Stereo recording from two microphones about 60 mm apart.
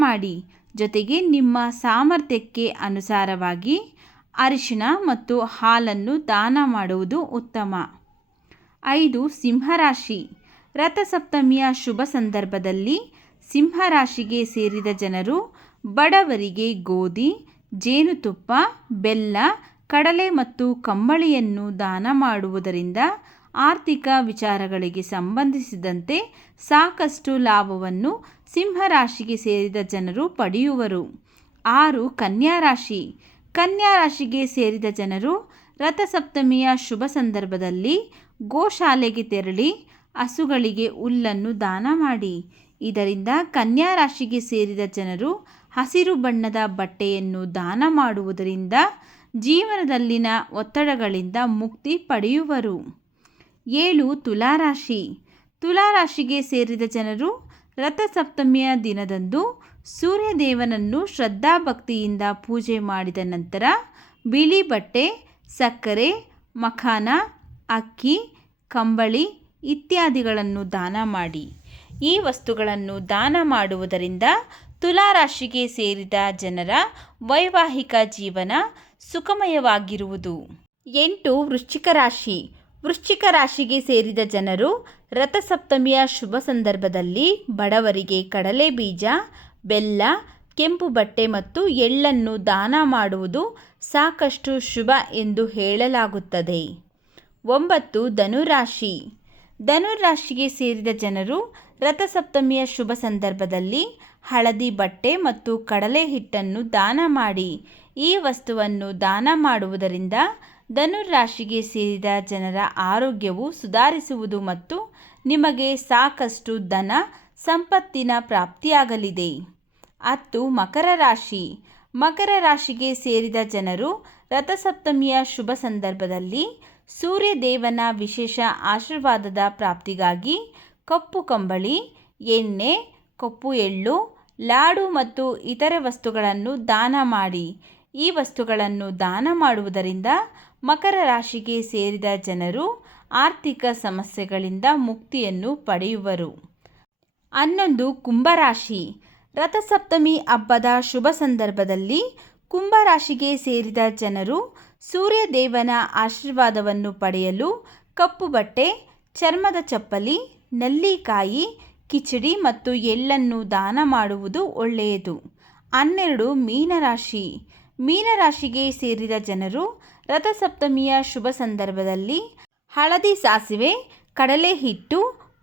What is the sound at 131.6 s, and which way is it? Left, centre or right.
A woman's voice, right.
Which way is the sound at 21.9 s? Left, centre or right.
Centre.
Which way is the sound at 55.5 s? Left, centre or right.
Centre.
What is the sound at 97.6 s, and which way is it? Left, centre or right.
A woman's voice, right.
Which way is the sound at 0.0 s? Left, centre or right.
Right.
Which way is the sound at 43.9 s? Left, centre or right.
Centre.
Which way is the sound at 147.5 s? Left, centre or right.
Right.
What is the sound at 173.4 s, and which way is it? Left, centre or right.
A woman's voice, right.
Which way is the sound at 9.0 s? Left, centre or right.
Centre.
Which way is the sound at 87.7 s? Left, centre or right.
Right.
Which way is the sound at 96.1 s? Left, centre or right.
Right.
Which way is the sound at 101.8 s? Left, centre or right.
Right.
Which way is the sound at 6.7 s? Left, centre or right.
Centre.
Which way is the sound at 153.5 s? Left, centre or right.
Right.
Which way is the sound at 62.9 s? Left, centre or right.
Right.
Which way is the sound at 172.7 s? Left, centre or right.
Right.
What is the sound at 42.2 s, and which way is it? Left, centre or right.
A woman's voice, centre.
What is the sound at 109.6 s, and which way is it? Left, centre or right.
A woman's voice, right.